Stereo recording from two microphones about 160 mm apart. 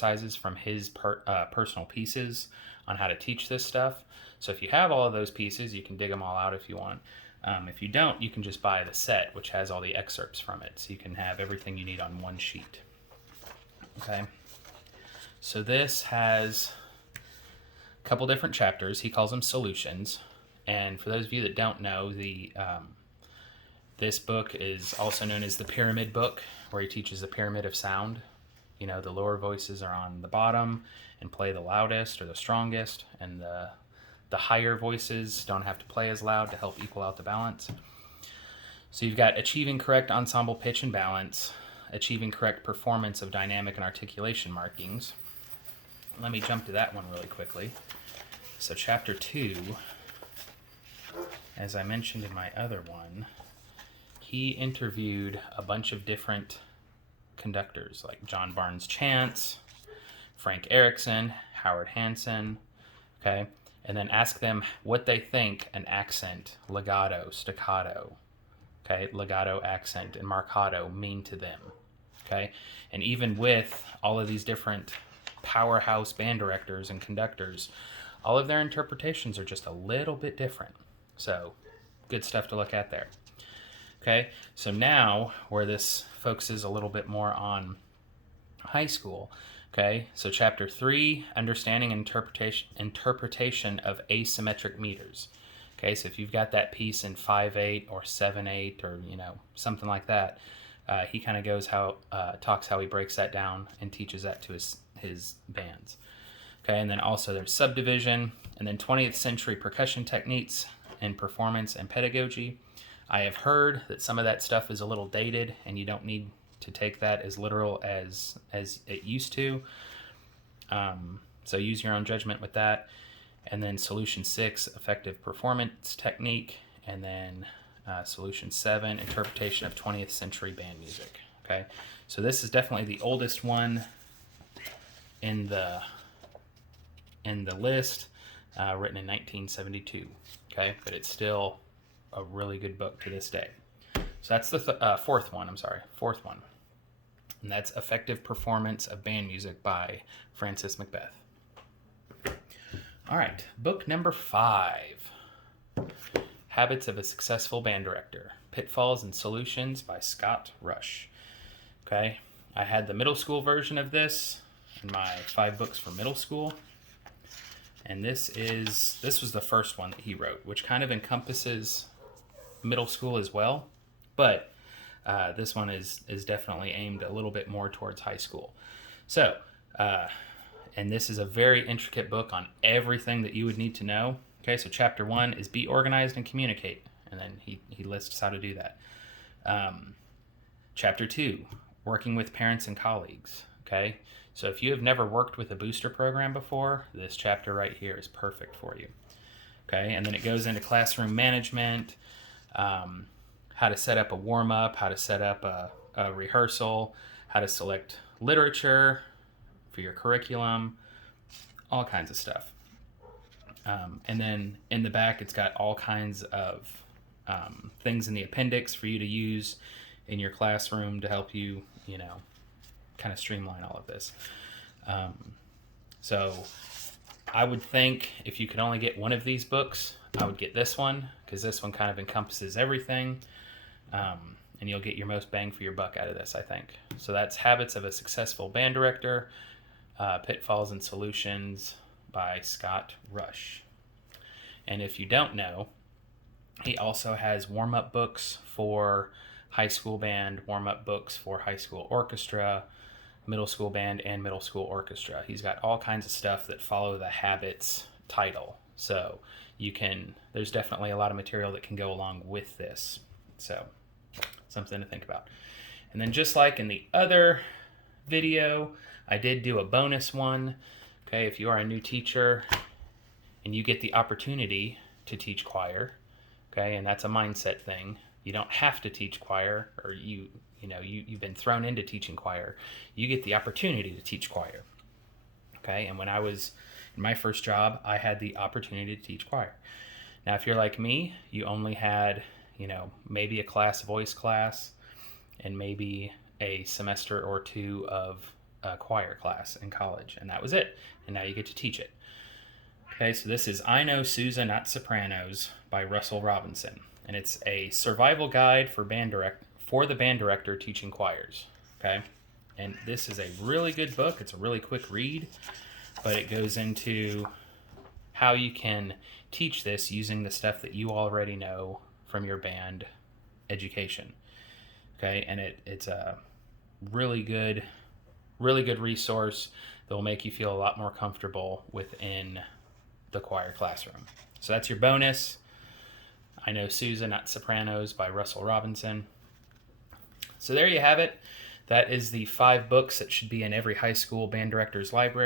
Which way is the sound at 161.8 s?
45° right (ahead or behind).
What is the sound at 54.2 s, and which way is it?
Speech, 35° right (ahead or behind).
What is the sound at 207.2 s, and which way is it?
Speech, 35° right (ahead or behind).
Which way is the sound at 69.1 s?
35° right (ahead or behind).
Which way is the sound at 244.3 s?
40° right (ahead or behind).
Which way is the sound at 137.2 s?
40° right (ahead or behind).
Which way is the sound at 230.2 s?
40° right (ahead or behind).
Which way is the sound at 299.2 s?
50° right (ahead or behind).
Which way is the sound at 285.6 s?
45° right (ahead or behind).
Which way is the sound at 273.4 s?
40° right (ahead or behind).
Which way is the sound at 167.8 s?
50° right (ahead or behind).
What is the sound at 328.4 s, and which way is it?
Speech, 40° right (ahead or behind).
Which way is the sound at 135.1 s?
50° right (ahead or behind).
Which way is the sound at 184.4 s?
50° right (ahead or behind).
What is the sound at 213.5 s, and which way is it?
Speech, 45° right (ahead or behind).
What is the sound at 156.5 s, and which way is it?
Speech, 35° right (ahead or behind).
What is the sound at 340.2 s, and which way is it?
Speech, 45° right (ahead or behind).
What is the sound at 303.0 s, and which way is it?
A man's voice, 55° right (ahead or behind).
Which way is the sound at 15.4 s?
40° right (ahead or behind).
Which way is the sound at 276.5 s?
40° right (ahead or behind).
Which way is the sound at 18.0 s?
35° right (ahead or behind).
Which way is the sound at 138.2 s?
35° right (ahead or behind).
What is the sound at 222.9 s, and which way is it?
Speech, 50° right (ahead or behind).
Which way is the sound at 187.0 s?
35° right (ahead or behind).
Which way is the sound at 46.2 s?
45° right (ahead or behind).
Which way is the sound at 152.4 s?
60° right (ahead or behind).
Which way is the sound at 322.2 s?
35° right (ahead or behind).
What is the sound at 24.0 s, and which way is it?
Speech, 35° right (ahead or behind).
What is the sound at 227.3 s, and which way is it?
Speech, 45° right (ahead or behind).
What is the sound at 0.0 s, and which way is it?
Speech, 40° right (ahead or behind).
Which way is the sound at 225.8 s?
55° right (ahead or behind).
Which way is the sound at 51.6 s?
50° right (ahead or behind).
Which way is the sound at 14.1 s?
40° right (ahead or behind).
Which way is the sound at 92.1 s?
35° right (ahead or behind).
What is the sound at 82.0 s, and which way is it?
Speech, 40° right (ahead or behind).